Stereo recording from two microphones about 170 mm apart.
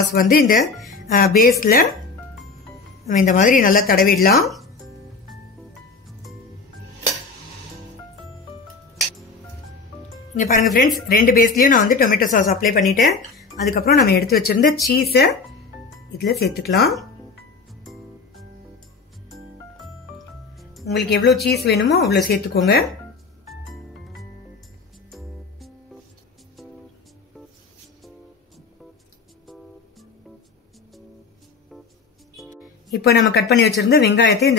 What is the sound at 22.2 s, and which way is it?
Speech, 65° left (ahead or behind).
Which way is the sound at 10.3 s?
50° left (ahead or behind).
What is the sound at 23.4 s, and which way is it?
Music, centre (ahead or behind).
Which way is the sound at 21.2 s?
Centre (ahead or behind).